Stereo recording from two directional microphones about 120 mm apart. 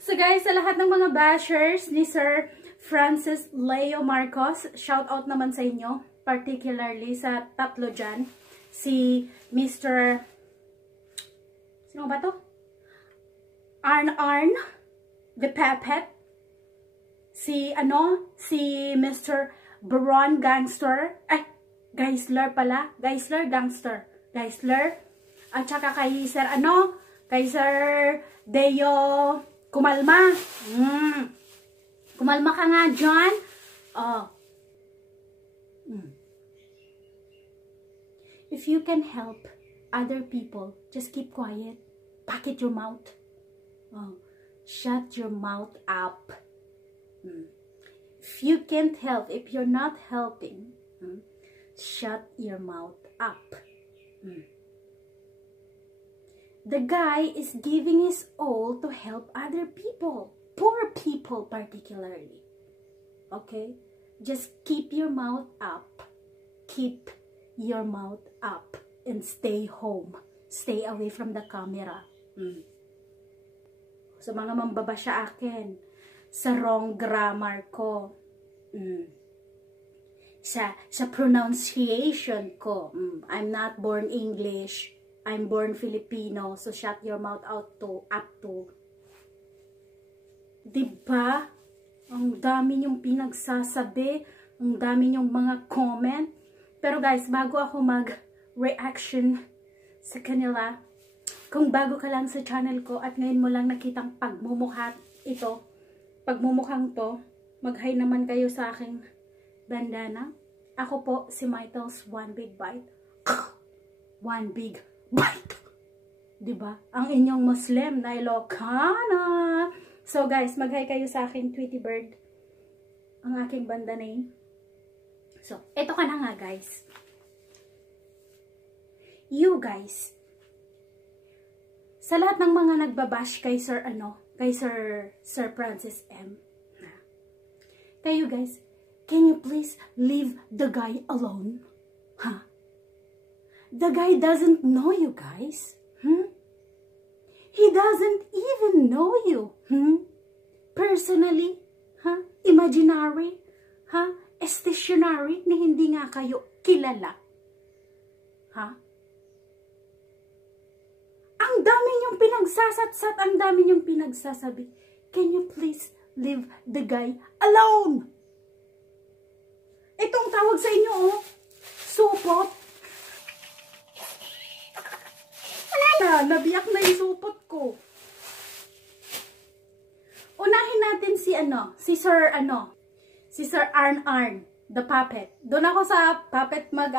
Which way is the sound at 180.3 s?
25° right (ahead or behind).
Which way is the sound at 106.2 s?
15° right (ahead or behind).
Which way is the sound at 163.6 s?
25° right (ahead or behind).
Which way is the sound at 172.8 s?
20° right (ahead or behind).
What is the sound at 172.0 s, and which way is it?
A woman's voice, 25° right (ahead or behind).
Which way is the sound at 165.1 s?
25° right (ahead or behind).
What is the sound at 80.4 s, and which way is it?
A woman's voice, 25° right (ahead or behind).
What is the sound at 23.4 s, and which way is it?
Female singing, 15° right (ahead or behind).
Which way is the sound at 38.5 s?
30° right (ahead or behind).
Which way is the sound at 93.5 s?
20° right (ahead or behind).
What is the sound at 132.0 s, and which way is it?
A woman's voice, 25° right (ahead or behind).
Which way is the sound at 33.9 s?
15° right (ahead or behind).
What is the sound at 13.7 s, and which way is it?
A woman's voice, 15° right (ahead or behind).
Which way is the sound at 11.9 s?
20° right (ahead or behind).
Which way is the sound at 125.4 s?
15° right (ahead or behind).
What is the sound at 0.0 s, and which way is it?
A woman's voice, 30° right (ahead or behind).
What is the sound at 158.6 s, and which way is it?
A woman's voice, 25° right (ahead or behind).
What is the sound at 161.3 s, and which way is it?
A woman's voice, 25° right (ahead or behind).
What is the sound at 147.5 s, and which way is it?
A woman's voice, 25° right (ahead or behind).